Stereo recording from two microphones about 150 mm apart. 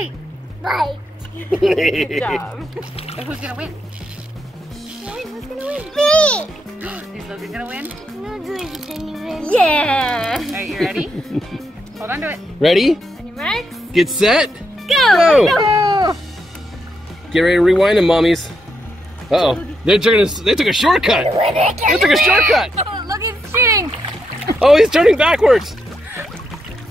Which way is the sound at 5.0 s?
5° right (ahead or behind).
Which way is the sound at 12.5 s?
Centre (ahead or behind).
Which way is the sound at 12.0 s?
15° right (ahead or behind).